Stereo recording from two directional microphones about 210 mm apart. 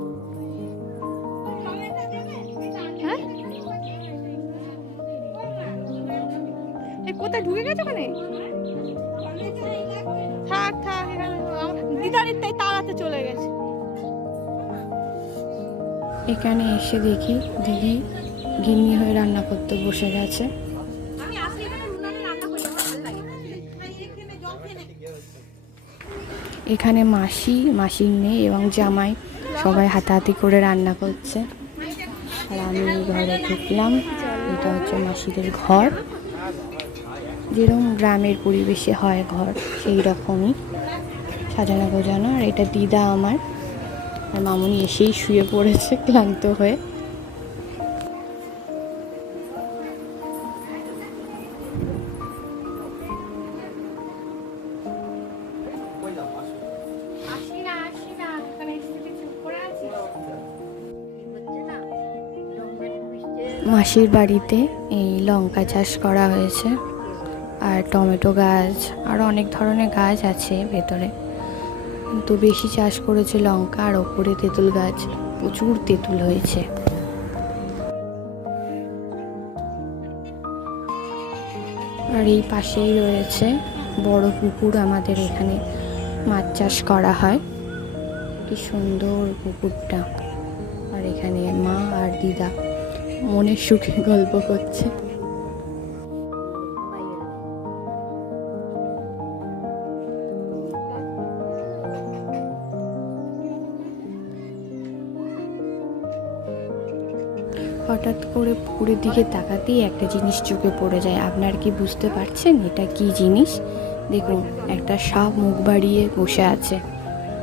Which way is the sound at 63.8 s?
50° left (ahead or behind).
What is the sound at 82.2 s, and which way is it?
Speech, 45° left (ahead or behind).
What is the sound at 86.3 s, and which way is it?
Speech, 40° left (ahead or behind).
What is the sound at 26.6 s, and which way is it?
A woman's voice, 45° left (ahead or behind).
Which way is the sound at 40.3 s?
30° left (ahead or behind).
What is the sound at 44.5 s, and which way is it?
A woman's voice, 30° left (ahead or behind).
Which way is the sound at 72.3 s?
40° left (ahead or behind).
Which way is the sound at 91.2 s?
35° left (ahead or behind).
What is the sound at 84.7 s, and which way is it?
Speech, 40° left (ahead or behind).